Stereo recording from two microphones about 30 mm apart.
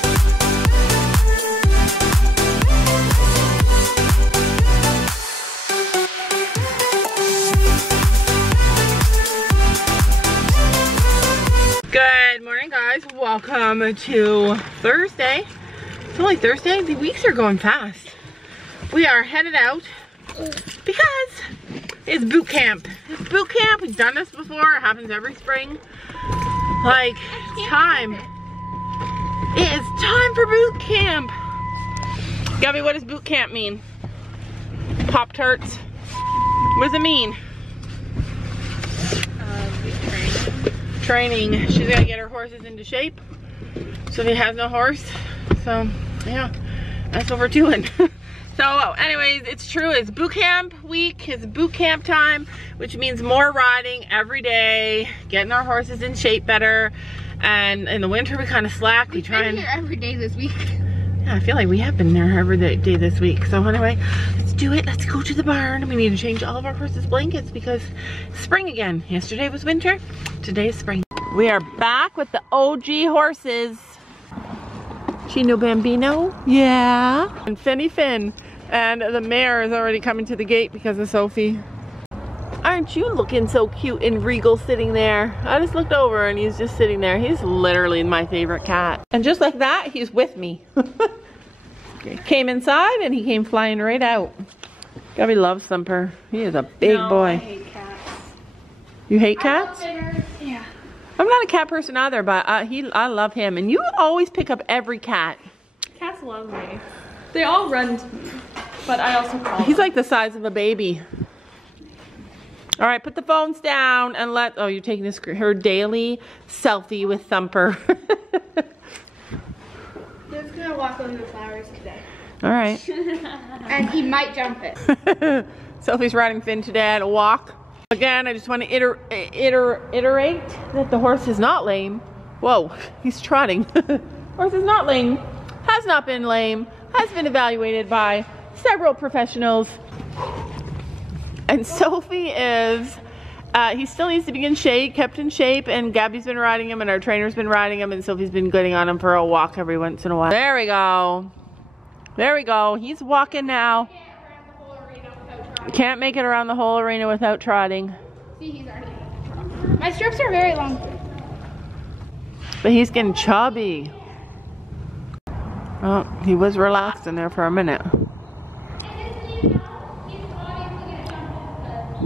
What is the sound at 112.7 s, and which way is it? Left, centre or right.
A woman's voice, right.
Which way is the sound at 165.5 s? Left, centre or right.
Centre.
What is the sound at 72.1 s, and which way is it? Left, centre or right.
Speech, right.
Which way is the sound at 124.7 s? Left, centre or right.
Centre.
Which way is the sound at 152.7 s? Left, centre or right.
Right.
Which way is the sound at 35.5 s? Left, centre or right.
Left.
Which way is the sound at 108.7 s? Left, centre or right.
Centre.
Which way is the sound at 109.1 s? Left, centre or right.
Centre.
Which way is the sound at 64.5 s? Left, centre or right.
Centre.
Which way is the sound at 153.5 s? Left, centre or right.
Right.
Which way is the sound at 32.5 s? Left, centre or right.
Left.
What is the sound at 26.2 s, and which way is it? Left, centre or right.
Vehicle, right.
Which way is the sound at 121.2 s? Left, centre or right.
Right.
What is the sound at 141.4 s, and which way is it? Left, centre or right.
A woman's voice, centre.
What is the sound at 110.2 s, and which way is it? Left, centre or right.
A woman's voice, right.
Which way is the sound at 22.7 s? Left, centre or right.
Centre.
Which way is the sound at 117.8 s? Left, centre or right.
Right.